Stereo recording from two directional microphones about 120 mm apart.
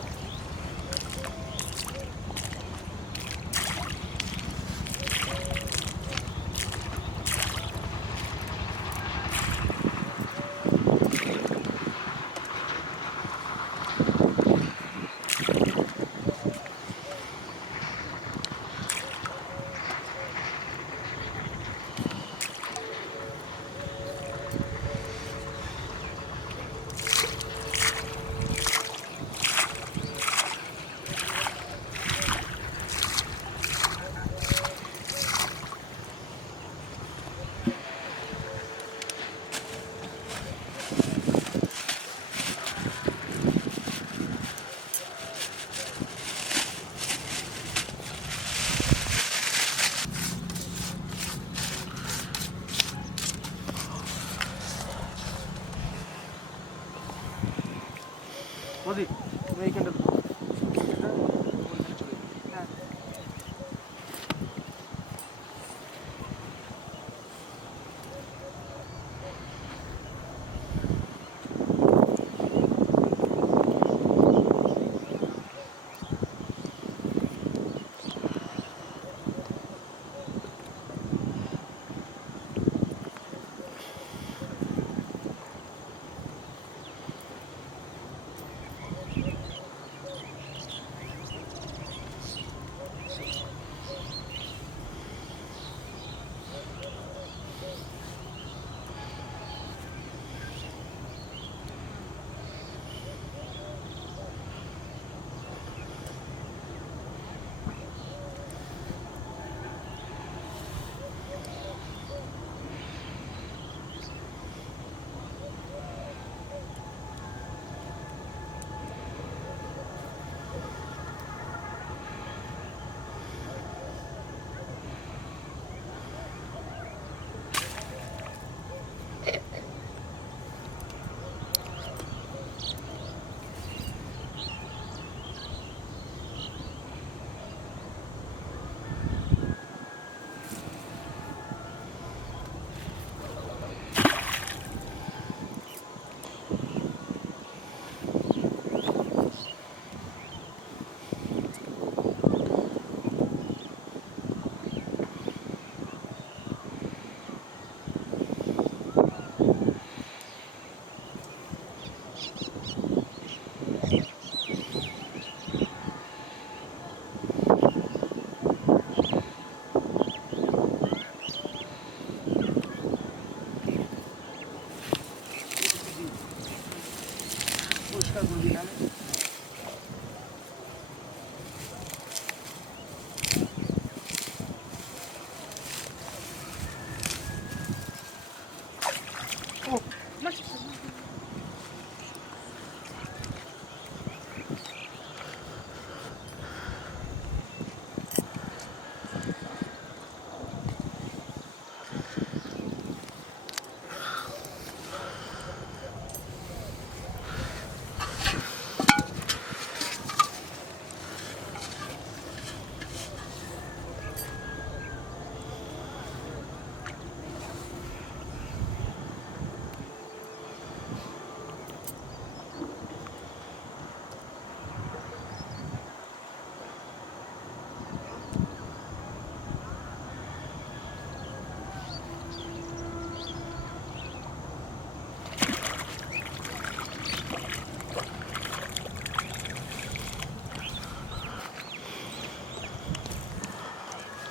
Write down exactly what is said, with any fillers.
মদি তুমি এইখানটা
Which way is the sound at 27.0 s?
30° left (ahead or behind).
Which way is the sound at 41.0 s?
Centre (ahead or behind).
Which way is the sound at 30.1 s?
20° left (ahead or behind).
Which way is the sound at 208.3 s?
10° left (ahead or behind).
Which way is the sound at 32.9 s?
30° left (ahead or behind).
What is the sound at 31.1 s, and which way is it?
Boat, 15° left (ahead or behind).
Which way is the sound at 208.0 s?
Centre (ahead or behind).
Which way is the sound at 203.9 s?
10° left (ahead or behind).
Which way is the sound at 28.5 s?
25° left (ahead or behind).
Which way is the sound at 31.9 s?
10° left (ahead or behind).